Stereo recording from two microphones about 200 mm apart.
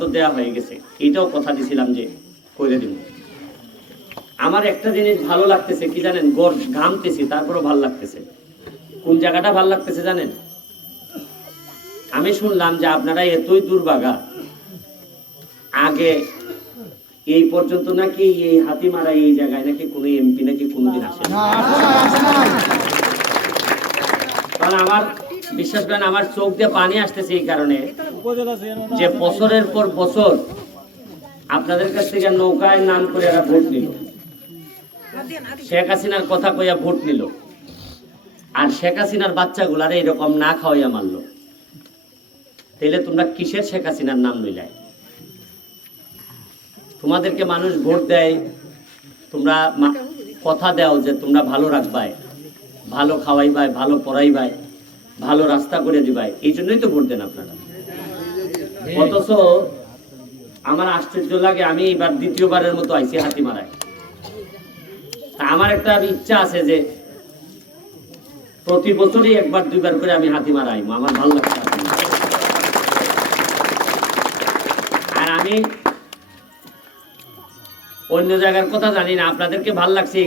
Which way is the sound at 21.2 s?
25° right (ahead or behind).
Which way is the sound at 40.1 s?
Centre (ahead or behind).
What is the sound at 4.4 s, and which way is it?
A man's voice, 5° left (ahead or behind).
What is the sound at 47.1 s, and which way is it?
A man's voice, centre (ahead or behind).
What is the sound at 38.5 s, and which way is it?
A man's voice, centre (ahead or behind).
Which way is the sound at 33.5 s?
55° left (ahead or behind).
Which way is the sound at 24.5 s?
30° left (ahead or behind).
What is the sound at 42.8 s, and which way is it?
A man's voice, centre (ahead or behind).